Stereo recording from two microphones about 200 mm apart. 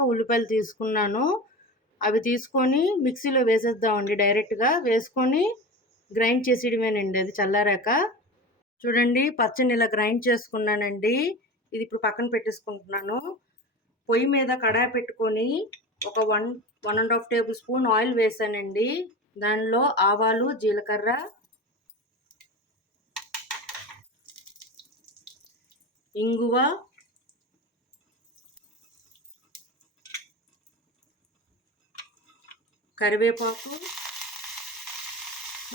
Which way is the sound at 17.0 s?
55° left (ahead or behind).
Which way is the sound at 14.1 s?
55° left (ahead or behind).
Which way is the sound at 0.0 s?
40° left (ahead or behind).